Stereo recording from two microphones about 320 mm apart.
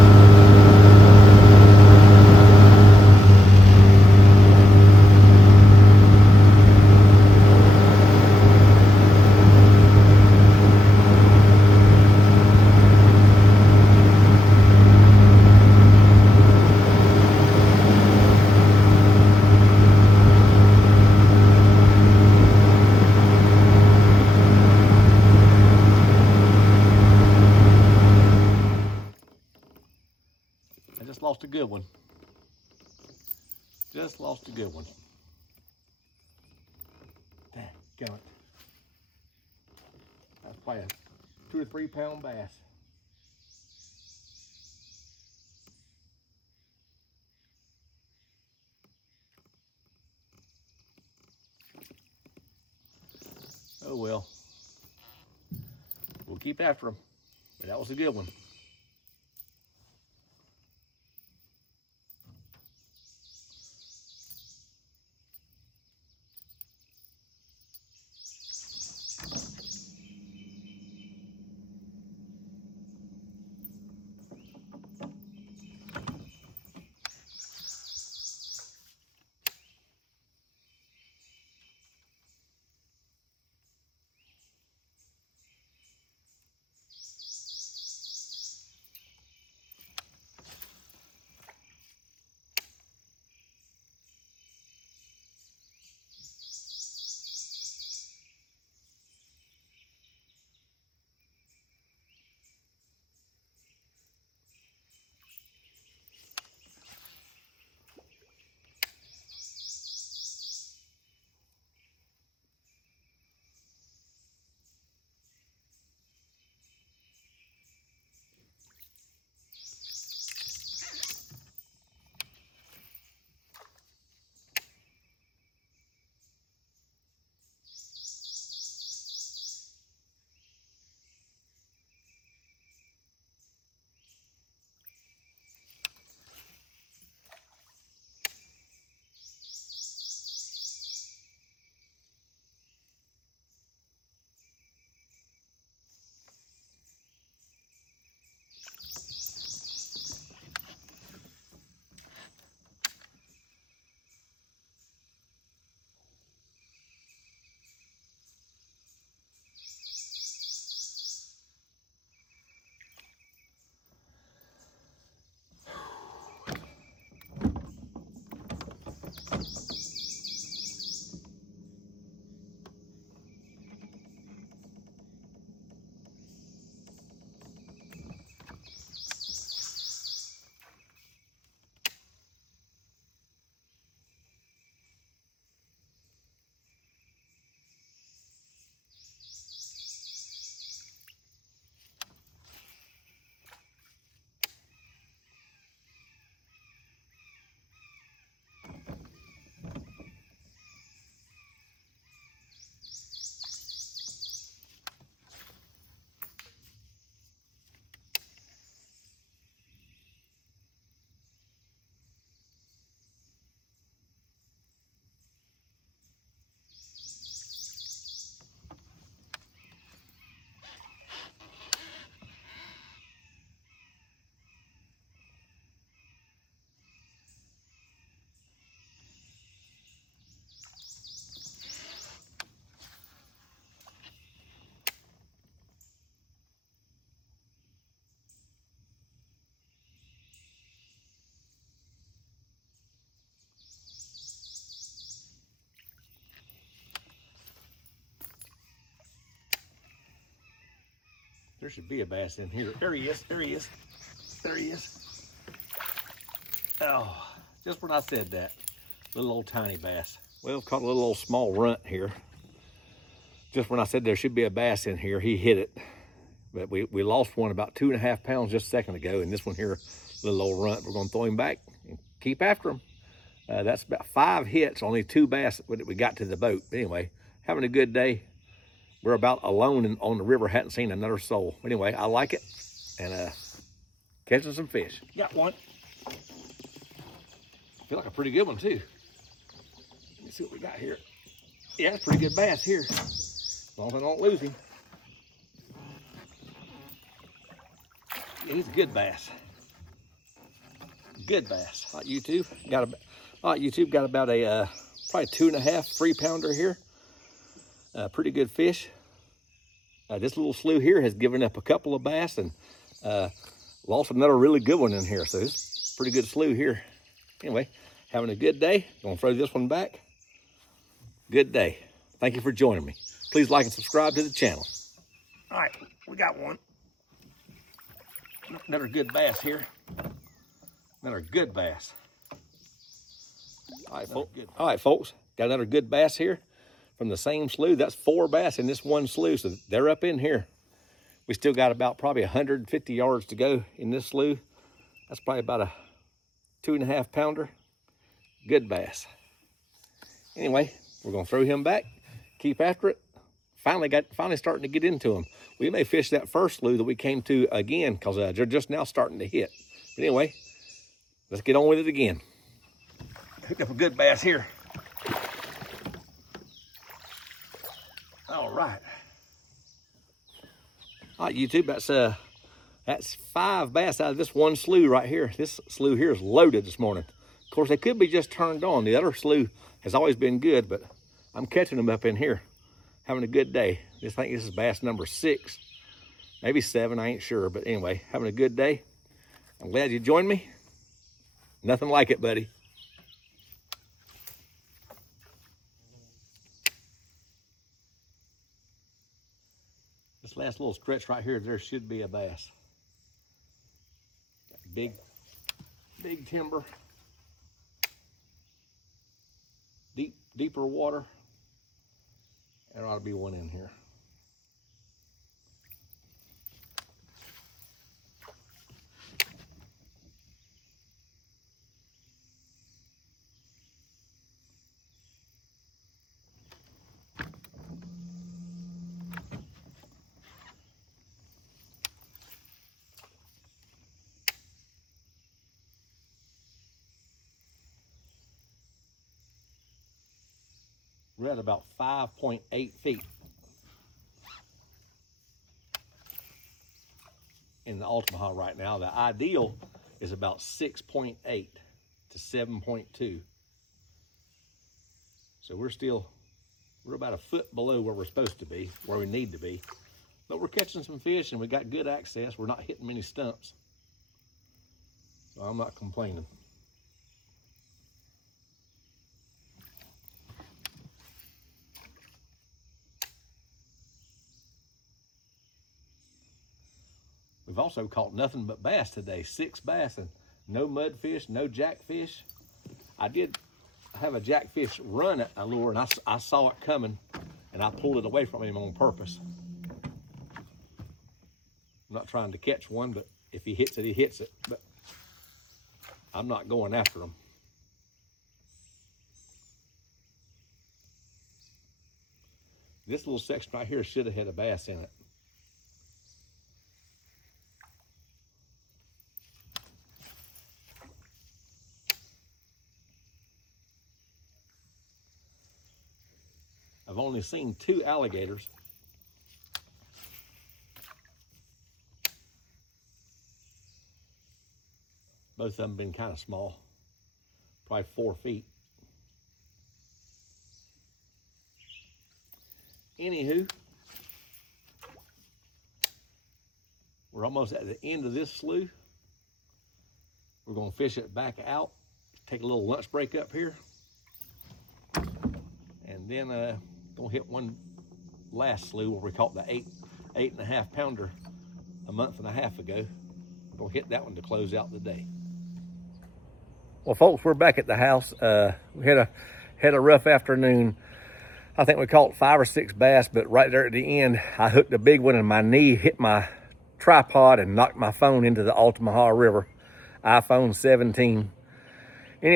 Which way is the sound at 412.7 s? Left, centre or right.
Left.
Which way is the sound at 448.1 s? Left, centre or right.
Centre.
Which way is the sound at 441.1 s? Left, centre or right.
Centre.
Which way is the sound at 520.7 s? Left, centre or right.
Centre.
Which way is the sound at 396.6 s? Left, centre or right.
Left.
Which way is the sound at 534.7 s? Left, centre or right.
Centre.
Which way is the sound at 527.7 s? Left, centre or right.
Centre.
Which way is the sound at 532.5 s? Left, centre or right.
Centre.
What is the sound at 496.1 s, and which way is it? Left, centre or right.
Speech, centre.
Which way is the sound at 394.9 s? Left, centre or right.
Centre.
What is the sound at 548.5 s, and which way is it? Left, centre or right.
Speech, centre.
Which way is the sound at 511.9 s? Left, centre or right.
Left.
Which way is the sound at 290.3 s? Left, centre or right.
Left.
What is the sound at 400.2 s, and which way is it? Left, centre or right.
Speech, centre.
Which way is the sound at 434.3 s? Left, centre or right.
Left.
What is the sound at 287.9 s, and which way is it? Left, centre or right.
Speech, centre.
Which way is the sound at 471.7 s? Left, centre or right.
Left.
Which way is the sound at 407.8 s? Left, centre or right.
Left.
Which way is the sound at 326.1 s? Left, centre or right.
Centre.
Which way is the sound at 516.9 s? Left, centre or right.
Centre.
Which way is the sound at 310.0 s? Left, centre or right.
Centre.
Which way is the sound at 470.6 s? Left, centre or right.
Left.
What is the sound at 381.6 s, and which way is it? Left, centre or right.
A man's voice, centre.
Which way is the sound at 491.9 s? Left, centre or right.
Centre.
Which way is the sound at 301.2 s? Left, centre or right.
Centre.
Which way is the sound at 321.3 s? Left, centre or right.
Centre.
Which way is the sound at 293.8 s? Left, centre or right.
Left.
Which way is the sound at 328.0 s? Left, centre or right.
Centre.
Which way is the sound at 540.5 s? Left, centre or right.
Centre.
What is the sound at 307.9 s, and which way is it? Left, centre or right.
Speech, centre.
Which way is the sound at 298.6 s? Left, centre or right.
Centre.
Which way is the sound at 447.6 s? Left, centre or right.
Centre.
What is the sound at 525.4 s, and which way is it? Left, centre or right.
Speech, centre.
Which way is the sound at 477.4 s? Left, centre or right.
Centre.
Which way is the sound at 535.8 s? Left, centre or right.
Left.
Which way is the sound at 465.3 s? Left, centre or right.
Left.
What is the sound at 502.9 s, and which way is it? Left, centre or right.
Speech, centre.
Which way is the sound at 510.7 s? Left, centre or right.
Centre.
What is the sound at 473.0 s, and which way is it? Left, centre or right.
Tick-tock, left.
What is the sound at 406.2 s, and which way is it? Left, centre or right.
Speech, left.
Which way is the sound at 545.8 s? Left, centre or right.
Left.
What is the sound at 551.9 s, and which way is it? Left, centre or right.
Speech, centre.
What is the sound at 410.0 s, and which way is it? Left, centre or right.
Speech, left.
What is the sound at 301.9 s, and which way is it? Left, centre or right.
Speech, centre.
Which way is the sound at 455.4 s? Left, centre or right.
Left.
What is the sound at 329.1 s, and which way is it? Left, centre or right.
Speech, centre.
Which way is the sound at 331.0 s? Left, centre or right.
Centre.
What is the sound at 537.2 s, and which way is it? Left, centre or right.
Speech, centre.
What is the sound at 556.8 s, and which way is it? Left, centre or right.
Speech, centre.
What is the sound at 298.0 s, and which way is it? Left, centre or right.
Rowboat, centre.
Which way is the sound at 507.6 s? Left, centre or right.
Centre.